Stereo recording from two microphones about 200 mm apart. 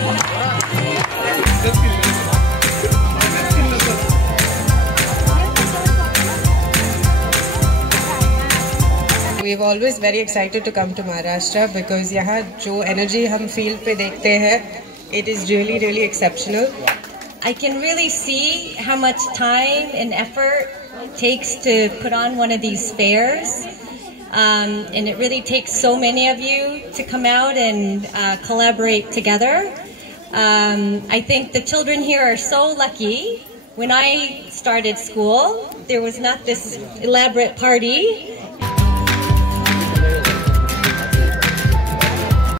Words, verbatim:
We're always very excited to come to Maharashtra because यहाँ जो energy हम field पे देखते हैं, it is really really exceptional. I can really see how much time and effort it takes to put on one of these fairs, um, and it really takes so many of you to come out and uh, collaborate together. Um, I think the children here are so lucky. When I started school, there was not this elaborate party.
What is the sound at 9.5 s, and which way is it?
A woman's voice, 45° right (ahead or behind).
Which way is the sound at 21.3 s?
50° right (ahead or behind).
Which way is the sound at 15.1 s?
55° right (ahead or behind).